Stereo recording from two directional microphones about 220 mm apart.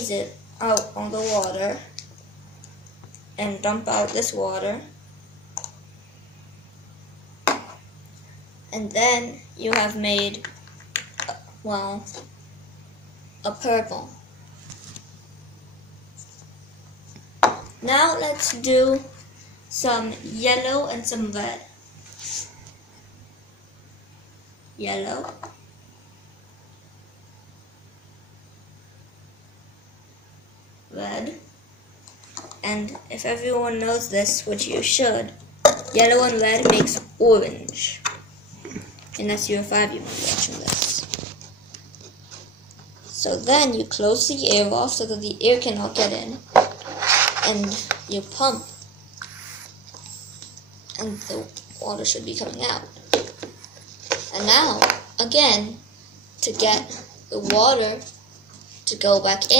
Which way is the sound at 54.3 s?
30° left (ahead or behind).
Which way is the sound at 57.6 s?
30° left (ahead or behind).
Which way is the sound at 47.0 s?
10° right (ahead or behind).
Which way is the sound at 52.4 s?
25° left (ahead or behind).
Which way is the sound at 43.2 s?
30° left (ahead or behind).